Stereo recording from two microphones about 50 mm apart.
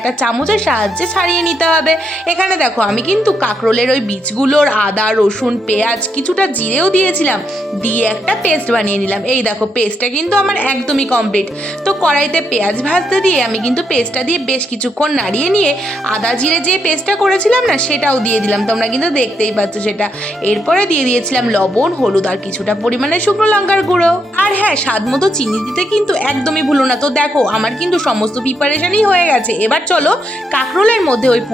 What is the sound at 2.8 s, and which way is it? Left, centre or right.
A woman's voice, centre.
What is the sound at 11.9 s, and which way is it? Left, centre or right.
A woman's voice, centre.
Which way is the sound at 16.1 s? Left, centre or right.
Centre.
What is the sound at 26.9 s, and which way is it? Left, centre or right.
Speech, left.